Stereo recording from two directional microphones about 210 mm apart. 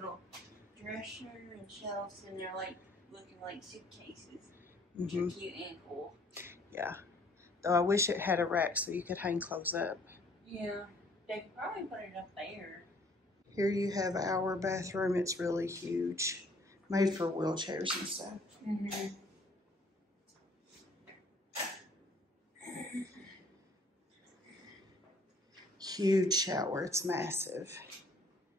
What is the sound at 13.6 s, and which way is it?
Speech, 15° right (ahead or behind).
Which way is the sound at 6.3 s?
10° right (ahead or behind).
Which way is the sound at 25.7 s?
20° right (ahead or behind).